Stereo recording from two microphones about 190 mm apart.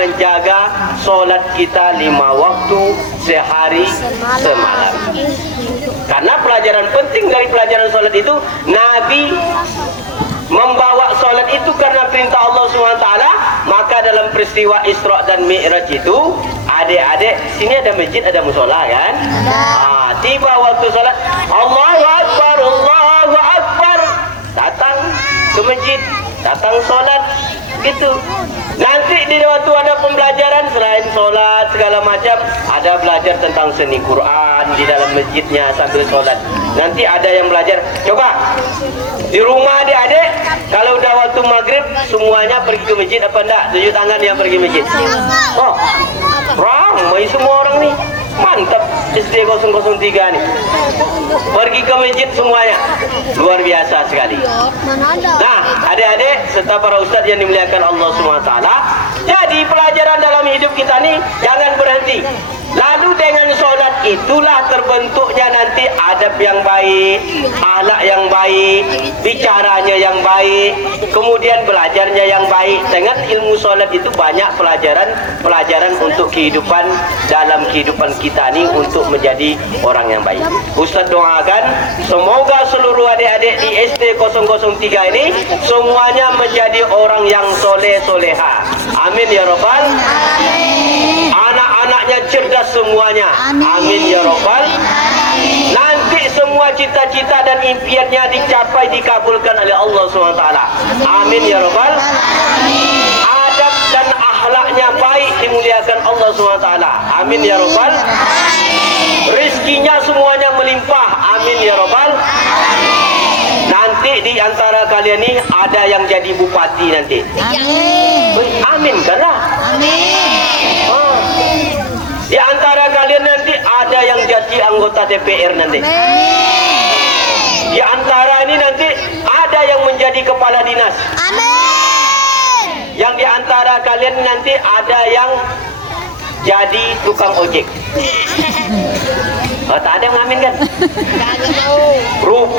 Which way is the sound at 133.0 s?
35° right (ahead or behind).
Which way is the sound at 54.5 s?
35° left (ahead or behind).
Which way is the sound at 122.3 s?
35° right (ahead or behind).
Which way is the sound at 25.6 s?
35° right (ahead or behind).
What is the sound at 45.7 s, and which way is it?
Children playing, 10° right (ahead or behind).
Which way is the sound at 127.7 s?
35° right (ahead or behind).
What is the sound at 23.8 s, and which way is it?
Bow-wow, 35° right (ahead or behind).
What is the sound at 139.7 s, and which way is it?
A man's voice, 35° right (ahead or behind).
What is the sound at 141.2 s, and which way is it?
Speech, 40° left (ahead or behind).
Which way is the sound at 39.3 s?
40° right (ahead or behind).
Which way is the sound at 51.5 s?
35° right (ahead or behind).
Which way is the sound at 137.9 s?
35° left (ahead or behind).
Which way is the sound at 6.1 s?
35° right (ahead or behind).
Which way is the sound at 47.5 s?
35° right (ahead or behind).